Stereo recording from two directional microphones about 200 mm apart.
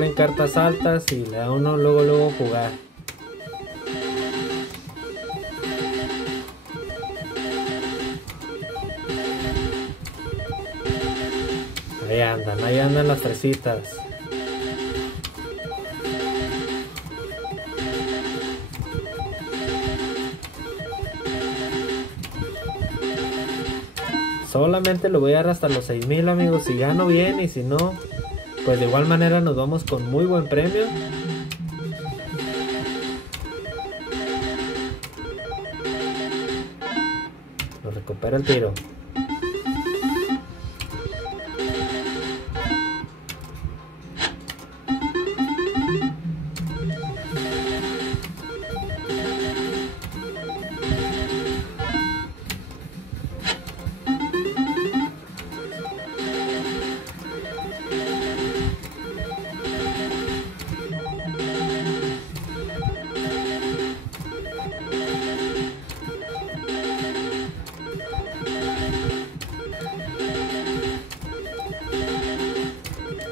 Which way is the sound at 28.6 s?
25° left (ahead or behind).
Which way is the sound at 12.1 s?
25° left (ahead or behind).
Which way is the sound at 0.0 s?
25° left (ahead or behind).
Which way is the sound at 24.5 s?
20° left (ahead or behind).